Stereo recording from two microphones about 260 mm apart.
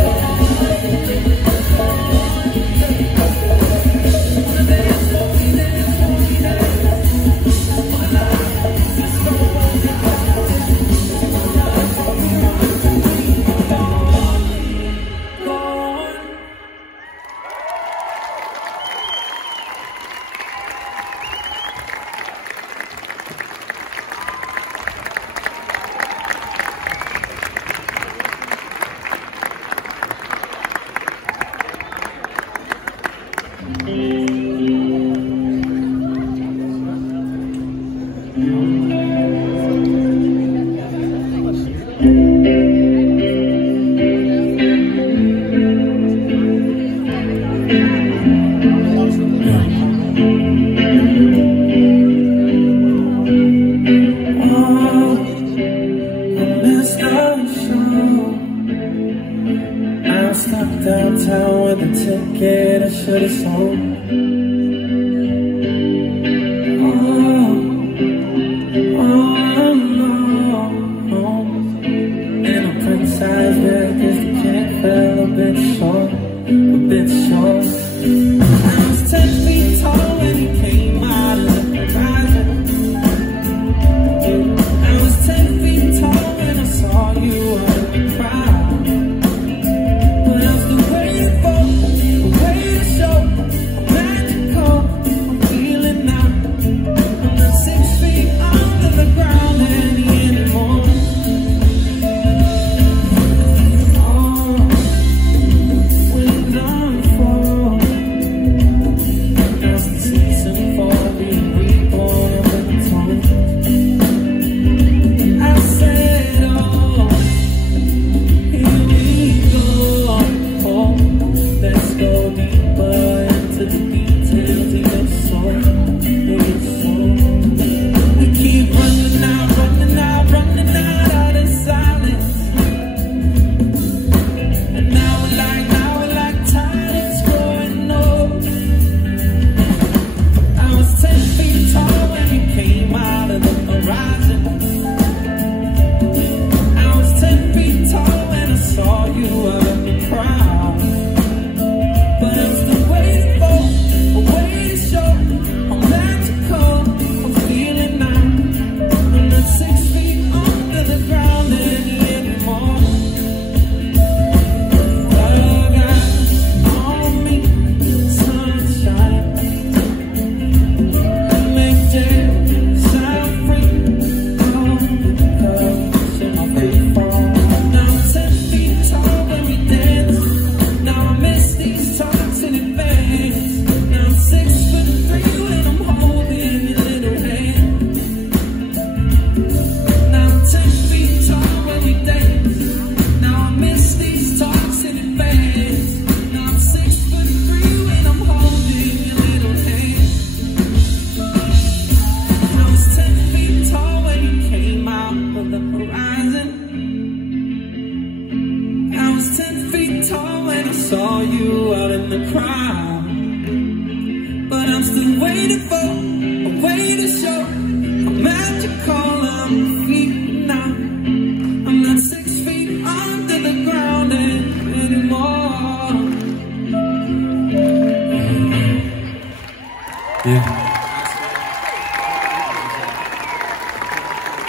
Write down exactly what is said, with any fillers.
Downtown with a ticket I should've sold. Oh, oh, no. And a print-size bag cause the kid fell a bit short, a bit short. I was ten feet tall when he came out of the horizon. I was ten feet tall when I saw you on the crowd. Saw you out in the crowd, but I'm still waiting for a way to show I'm magical. I'm feet now. I'm not six feet under the ground anymore. Yeah.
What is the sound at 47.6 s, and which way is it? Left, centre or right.
Music, centre.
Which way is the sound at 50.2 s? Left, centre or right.
Left.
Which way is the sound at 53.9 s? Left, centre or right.
Left.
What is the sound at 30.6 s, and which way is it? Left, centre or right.
Applause, centre.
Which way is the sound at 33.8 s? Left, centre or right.
Right.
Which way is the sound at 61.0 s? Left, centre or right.
Centre.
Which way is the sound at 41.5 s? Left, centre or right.
Left.